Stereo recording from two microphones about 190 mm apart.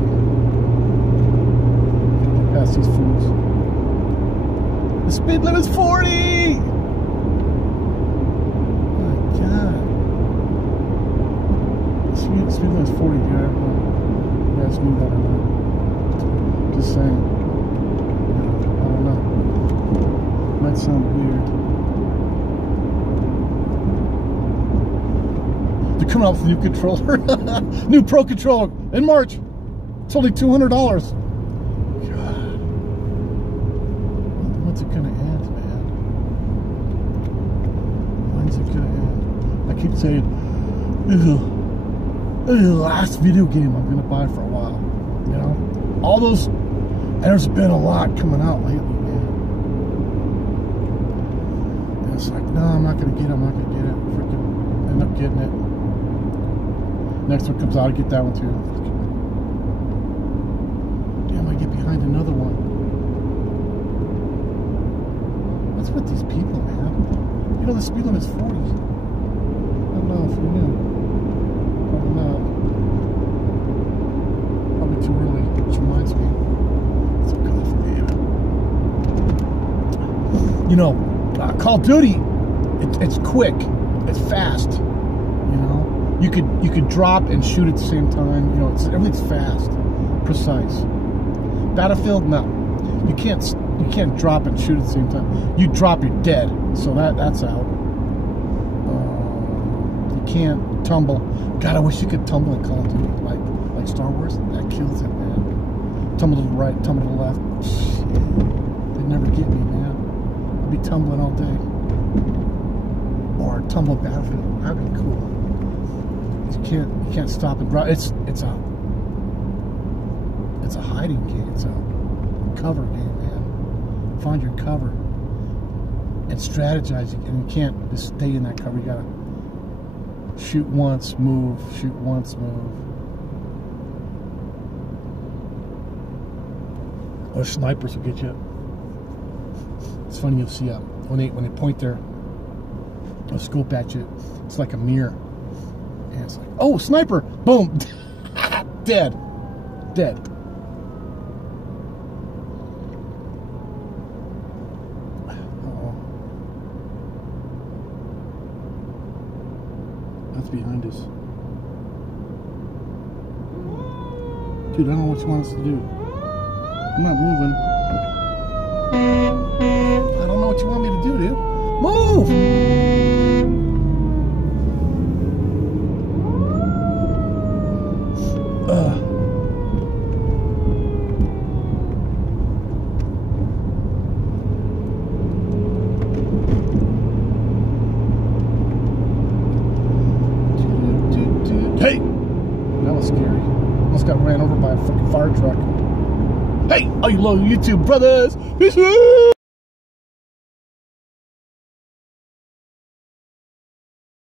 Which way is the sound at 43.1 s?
20° right (ahead or behind).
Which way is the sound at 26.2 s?
20° right (ahead or behind).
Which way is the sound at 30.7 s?
20° right (ahead or behind).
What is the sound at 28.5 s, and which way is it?
Speech, 10° left (ahead or behind).